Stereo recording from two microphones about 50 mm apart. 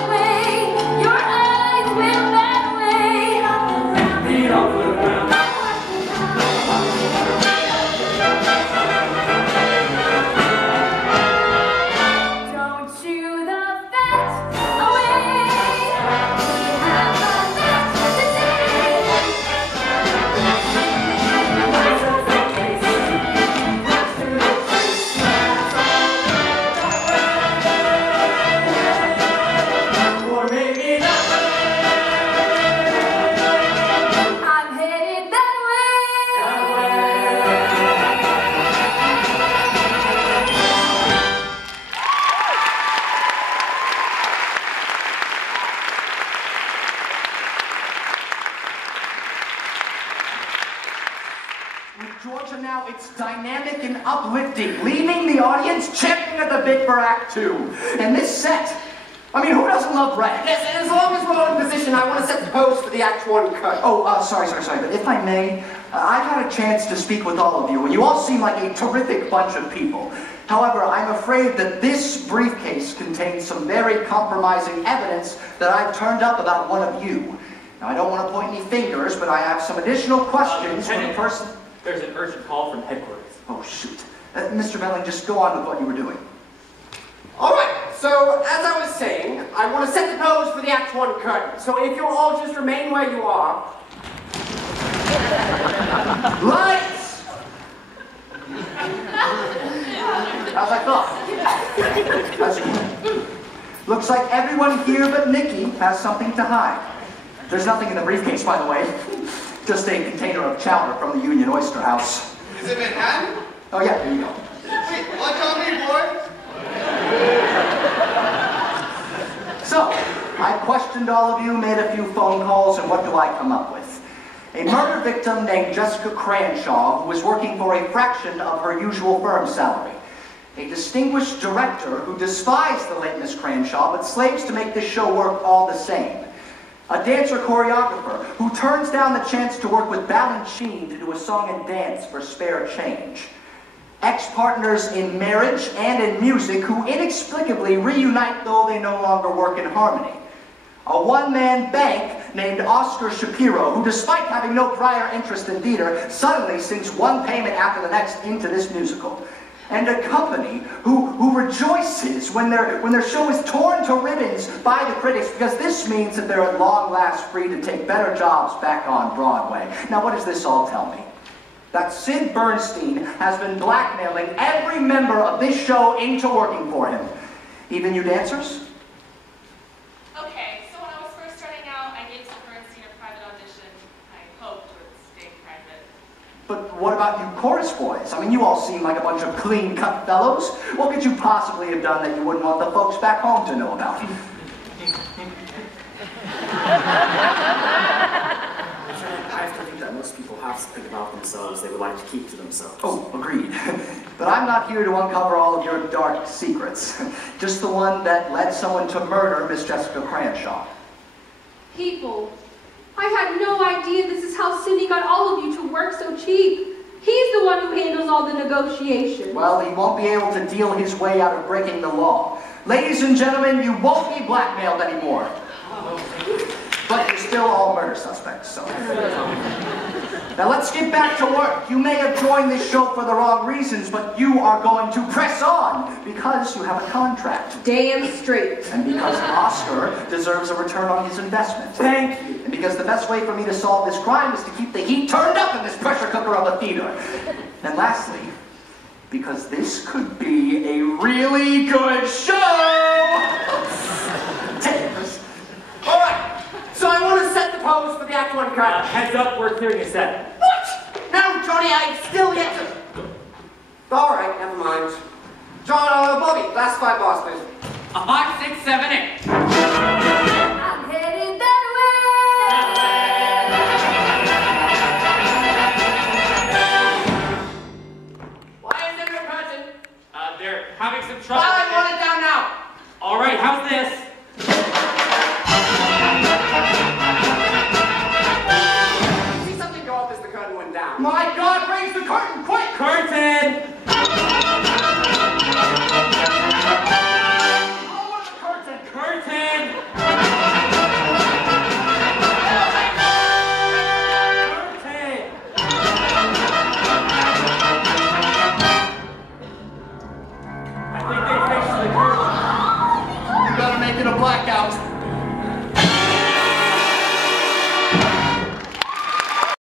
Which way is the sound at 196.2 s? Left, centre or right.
Centre.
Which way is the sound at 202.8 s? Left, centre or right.
Centre.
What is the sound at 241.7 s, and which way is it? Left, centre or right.
Speech, left.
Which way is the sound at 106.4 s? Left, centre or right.
Centre.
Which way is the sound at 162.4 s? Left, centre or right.
Centre.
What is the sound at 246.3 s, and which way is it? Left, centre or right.
A woman's voice, centre.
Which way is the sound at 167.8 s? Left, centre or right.
Centre.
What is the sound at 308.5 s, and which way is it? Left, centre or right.
Music, centre.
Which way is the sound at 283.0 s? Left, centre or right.
Centre.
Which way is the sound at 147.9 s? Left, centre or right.
Centre.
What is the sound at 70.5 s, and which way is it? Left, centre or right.
A man's voice, centre.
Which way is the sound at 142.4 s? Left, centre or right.
Centre.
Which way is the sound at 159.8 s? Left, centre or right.
Centre.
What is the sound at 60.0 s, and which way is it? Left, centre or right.
A man's voice, centre.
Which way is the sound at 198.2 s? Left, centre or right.
Centre.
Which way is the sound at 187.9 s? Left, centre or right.
Left.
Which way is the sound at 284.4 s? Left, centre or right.
Centre.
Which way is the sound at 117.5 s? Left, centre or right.
Centre.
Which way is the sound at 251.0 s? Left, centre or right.
Centre.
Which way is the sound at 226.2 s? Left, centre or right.
Centre.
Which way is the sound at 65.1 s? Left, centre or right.
Centre.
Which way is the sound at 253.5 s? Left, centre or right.
Centre.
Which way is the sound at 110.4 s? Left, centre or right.
Centre.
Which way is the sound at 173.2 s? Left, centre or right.
Centre.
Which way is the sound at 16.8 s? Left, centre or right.
Centre.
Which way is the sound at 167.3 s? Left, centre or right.
Centre.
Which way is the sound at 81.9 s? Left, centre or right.
Centre.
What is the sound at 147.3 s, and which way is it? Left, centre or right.
A woman's voice, left.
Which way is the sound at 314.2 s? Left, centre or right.
Centre.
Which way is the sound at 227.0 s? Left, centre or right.
Centre.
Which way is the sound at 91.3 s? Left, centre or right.
Centre.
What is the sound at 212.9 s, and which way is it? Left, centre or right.
A woman's voice, centre.